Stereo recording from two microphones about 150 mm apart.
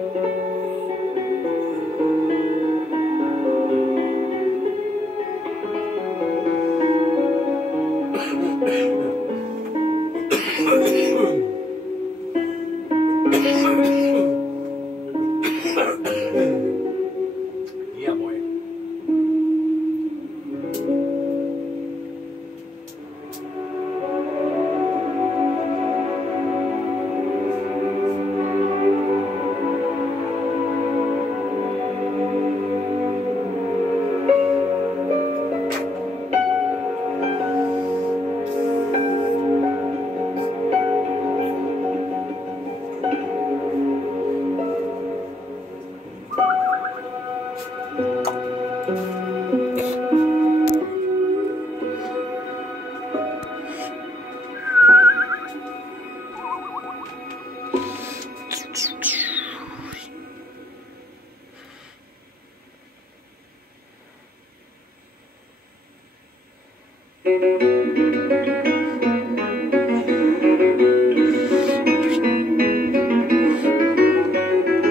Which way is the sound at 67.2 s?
90° right.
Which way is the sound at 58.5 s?
20° right (ahead or behind).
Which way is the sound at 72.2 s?
70° right (ahead or behind).